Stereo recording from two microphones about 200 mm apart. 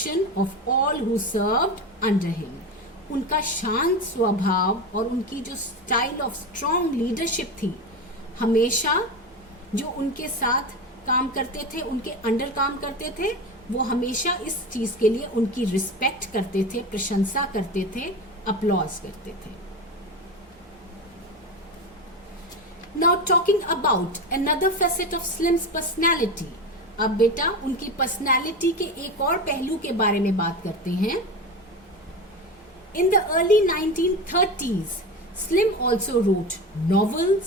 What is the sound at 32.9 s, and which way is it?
A woman's voice, 40° left (ahead or behind).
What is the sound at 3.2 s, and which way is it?
A woman's voice, 45° left (ahead or behind).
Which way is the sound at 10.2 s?
45° left (ahead or behind).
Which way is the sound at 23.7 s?
40° left (ahead or behind).